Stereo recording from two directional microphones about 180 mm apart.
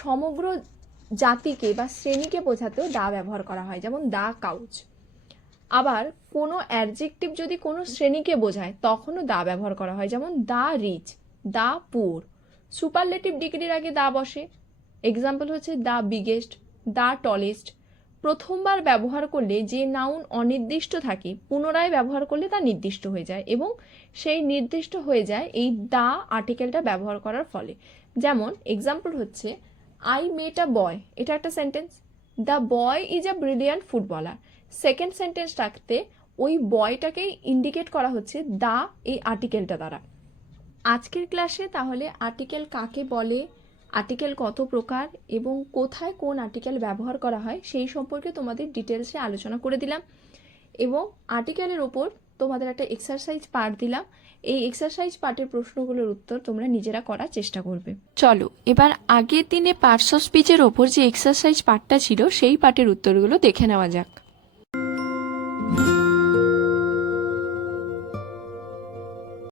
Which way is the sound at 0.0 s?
15° right (ahead or behind).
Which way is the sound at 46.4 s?
20° right (ahead or behind).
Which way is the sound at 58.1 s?
60° right (ahead or behind).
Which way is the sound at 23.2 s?
5° right (ahead or behind).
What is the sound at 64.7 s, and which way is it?
Music, centre (ahead or behind).